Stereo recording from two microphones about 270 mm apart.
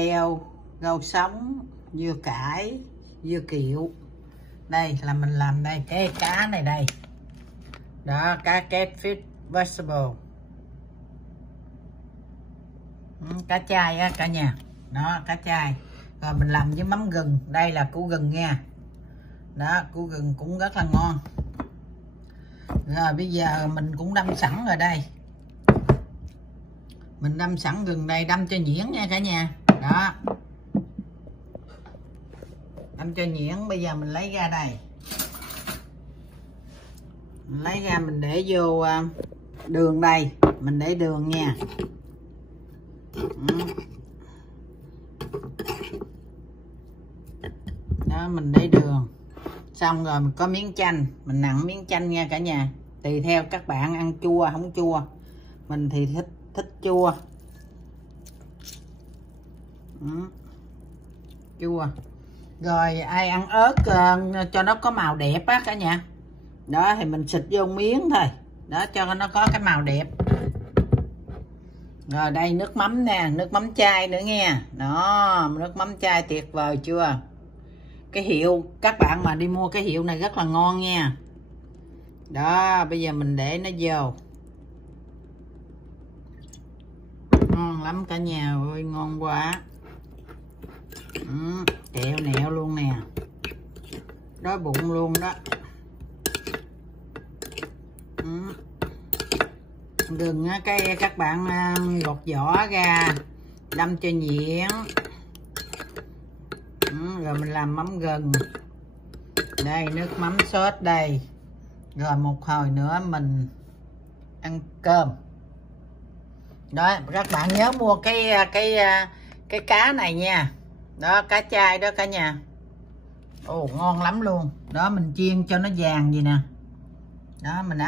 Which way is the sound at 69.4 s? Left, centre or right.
Centre.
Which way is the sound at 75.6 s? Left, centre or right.
Centre.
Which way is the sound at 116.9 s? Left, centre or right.
Centre.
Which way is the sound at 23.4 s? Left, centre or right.
Centre.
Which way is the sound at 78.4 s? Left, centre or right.
Left.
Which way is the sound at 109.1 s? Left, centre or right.
Centre.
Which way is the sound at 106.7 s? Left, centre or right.
Centre.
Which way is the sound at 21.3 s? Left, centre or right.
Centre.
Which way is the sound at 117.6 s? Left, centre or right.
Centre.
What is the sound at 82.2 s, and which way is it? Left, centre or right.
Speech, centre.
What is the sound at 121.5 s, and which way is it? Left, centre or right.
A man's voice, centre.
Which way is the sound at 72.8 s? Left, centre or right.
Centre.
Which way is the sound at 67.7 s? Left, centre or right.
Left.